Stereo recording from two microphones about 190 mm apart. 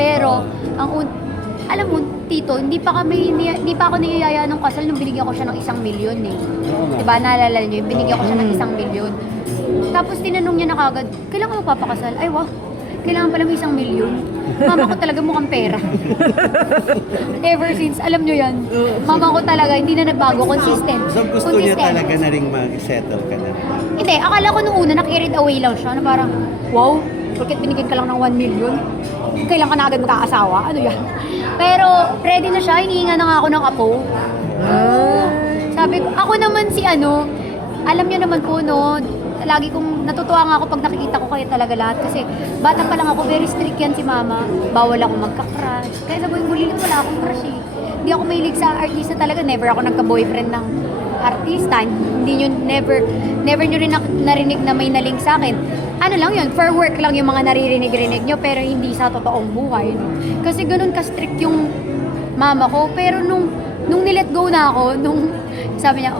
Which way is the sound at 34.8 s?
40° right (ahead or behind).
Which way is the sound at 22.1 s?
65° left (ahead or behind).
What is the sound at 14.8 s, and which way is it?
Speech, centre (ahead or behind).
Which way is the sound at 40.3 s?
Centre (ahead or behind).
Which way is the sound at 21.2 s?
65° left (ahead or behind).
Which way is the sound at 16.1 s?
45° right (ahead or behind).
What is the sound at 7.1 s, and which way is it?
A woman's voice, 5° right (ahead or behind).